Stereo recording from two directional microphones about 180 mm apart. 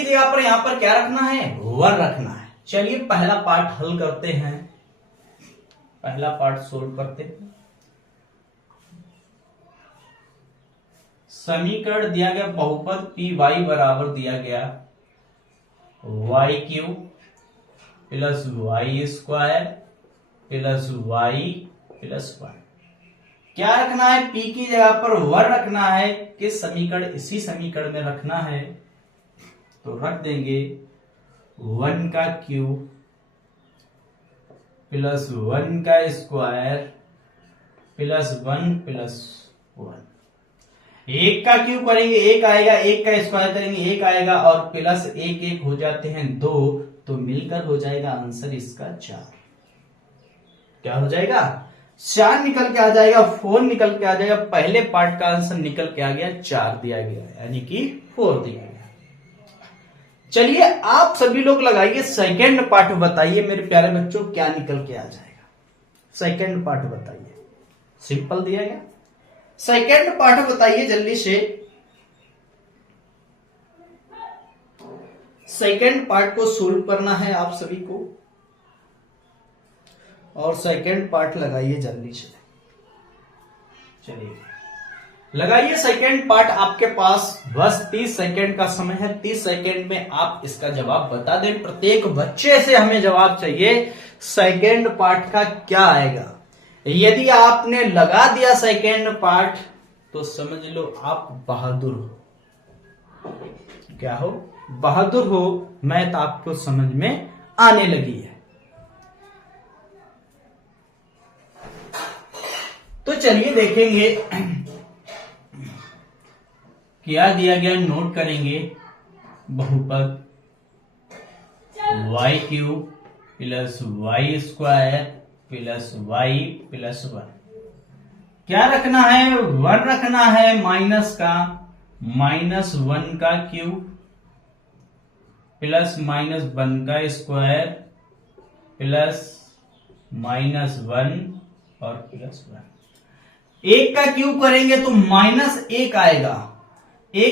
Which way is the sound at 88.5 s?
15° left (ahead or behind).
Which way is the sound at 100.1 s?
35° left (ahead or behind).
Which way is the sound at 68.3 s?
10° left (ahead or behind).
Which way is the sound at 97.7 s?
10° right (ahead or behind).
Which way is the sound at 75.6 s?
40° left (ahead or behind).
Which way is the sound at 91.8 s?
20° left (ahead or behind).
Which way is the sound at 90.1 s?
35° left (ahead or behind).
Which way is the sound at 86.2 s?
30° right (ahead or behind).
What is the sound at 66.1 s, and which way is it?
Speech, 20° right (ahead or behind).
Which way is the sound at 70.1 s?
45° left (ahead or behind).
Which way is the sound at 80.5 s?
35° left (ahead or behind).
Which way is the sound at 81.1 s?
20° left (ahead or behind).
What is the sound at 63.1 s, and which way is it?
Speech, 15° right (ahead or behind).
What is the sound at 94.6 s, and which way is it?
Speech, 10° right (ahead or behind).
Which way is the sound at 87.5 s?
10° right (ahead or behind).